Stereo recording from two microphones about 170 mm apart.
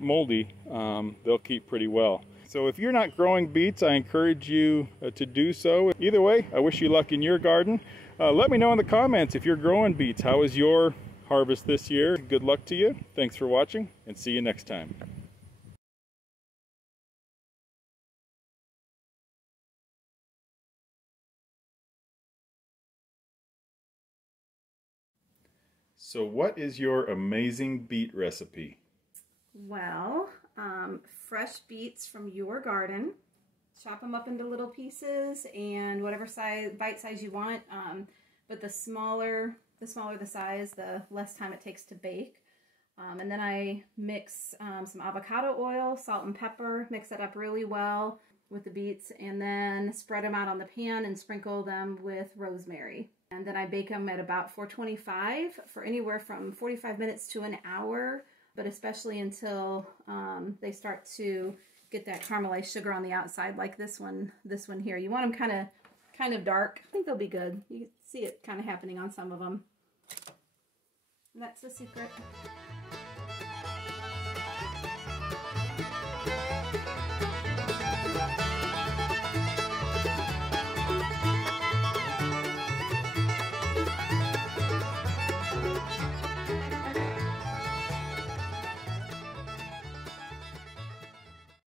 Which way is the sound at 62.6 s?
85° right.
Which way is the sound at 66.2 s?
40° right (ahead or behind).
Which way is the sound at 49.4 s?
70° right (ahead or behind).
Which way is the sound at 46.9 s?
50° right (ahead or behind).